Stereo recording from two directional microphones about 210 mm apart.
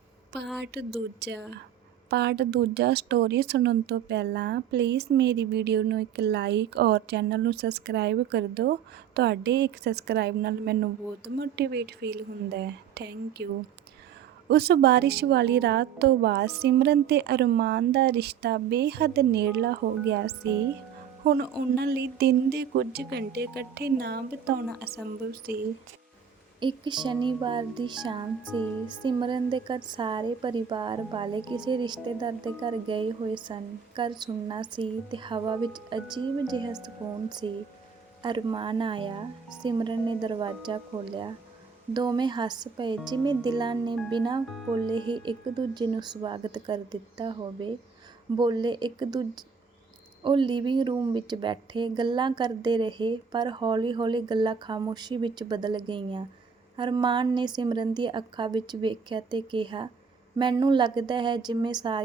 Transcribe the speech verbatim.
Part ਦੂਜਾ part ਦੂਜਾ story ਸੁਣਨ ਤੋਂ ਪਹਿਲਾਂ ਪਲੀਜ਼ ਮੇਰੀ ਵੀਡੀਓ ਨੂੰ ਇੱਕ ਲਾਈਕ ਔਰ ਚੈਨਲ ਨੂੰ ਸਬਸਕ੍ਰਾਈਬ ਕਰ ਦਿਓ। ਤੁਹਾਡੇ ਇੱਕ ਸਬਸਕ੍ਰਾਈਬ ਨਾਲ ਮੈਨੂੰ ਬਹੁਤ ਮੋਟੀਵੇਟ ਫੀਲ ਹੁੰਦਾ ਹੈ। Thank you. ਉਸ ਬਾਰਿਸ਼ ਵਾਲੀ ਰਾਤ ਤੋਂ ਬਾਅਦ ਸਿਮਰਨ ਤੇ ਅਰਮਾਨ ਦਾ ਰਿਸ਼ਤਾ ਬੇਹੱਦ ਨੇੜਲਾ ਹੋ ਗਿਆ ਸੀ। ਹੁਣ ਉਹਨਾਂ ਲਈ ਦਿਨ ਦੇ ਕੁਝ ਘੰਟੇ ਇਕੱਠੇ ਨਾ ਬਿਤਾਉਣਾ ਅਸੰਭਵ ਸੀ। ਇੱਕ ਸ਼ਨੀਵਾਰ ਦੀ ਸ਼ਾਮ ਸੀ। ਸਿਮਰਨ ਦੇ ਘਰ ਸਾਰੇ ਪਰਿਵਾਰ ਵਾਲੇ ਕਿਸੇ ਰਿਸ਼ਤੇਦਾਰ ਦੇ ਘਰ ਗਏ ਹੋਏ ਸਨ। ਘਰ ਸੁੰਨਾ ਸੀ ਤੇ ਹਵਾ ਵਿੱਚ ਅਜੀਬ ਜਿਹਾ ਸਕੂਨ ਸੀ। ਅਰਮਾਨ ਆਇਆ। ਸਿਮਰਨ ਨੇ ਦਰਵਾਜ਼ਾ ਖੋਲ੍ਹਿਆ। ਦੋਵੇਂ ਹੱਸ ਪਏ, ਜਿਵੇਂ ਦਿਲਾਂ ਨੇ ਬਿਨਾਂ ਬੋਲੇ ਹੀ ਇੱਕ ਦੂਜੇ ਨੂੰ ਸਵਾਗਤ ਕਰ ਦਿੱਤਾ ਹੋਵੇ। ਬੋਲੇ ਇੱਕ ਦੂਜੇ ਉਹ ਲਿਵਿੰਗ ਰੂਮ ਵਿੱਚ ਬੈਠੇ ਗੱਲਾਂ ਕਰਦੇ ਰਹੇ, ਪਰ ਹੌਲੀ ਹੌਲੀ ਗੱਲਾਂ ਖਾਮੋਸ਼ੀ ਵਿੱਚ ਬਦਲ ਗਈਆਂ। ਅਰਮਾਨ ਨੇ ਸਿਮਰਨ ਦੀਆਂ ਅੱਖਾਂ ਵਿੱਚ ਵੇਖਿਆ ਤੇ ਕਿਹਾ, ਮੈਨੂੰ ਲੱਗਦਾ ਹੈ ਜਿਵੇਂ ਸਾਰੀ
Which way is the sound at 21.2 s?
50° right (ahead or behind).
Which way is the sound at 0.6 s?
55° right (ahead or behind).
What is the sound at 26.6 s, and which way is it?
A woman's voice, 20° right (ahead or behind).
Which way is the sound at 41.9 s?
20° right (ahead or behind).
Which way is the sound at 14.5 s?
50° right (ahead or behind).